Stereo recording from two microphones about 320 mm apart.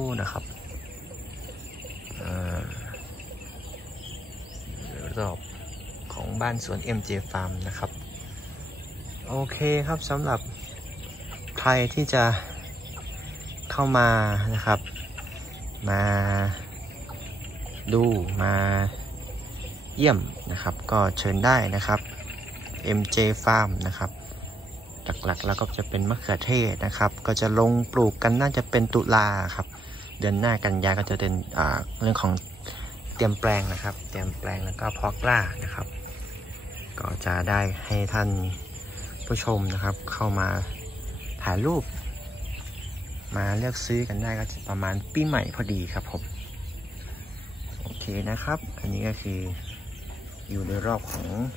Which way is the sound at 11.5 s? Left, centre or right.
Centre.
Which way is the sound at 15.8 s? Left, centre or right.
Centre.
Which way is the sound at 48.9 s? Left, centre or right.
Centre.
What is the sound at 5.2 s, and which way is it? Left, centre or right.
Speech, centre.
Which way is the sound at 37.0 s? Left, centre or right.
Centre.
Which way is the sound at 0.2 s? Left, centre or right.
Centre.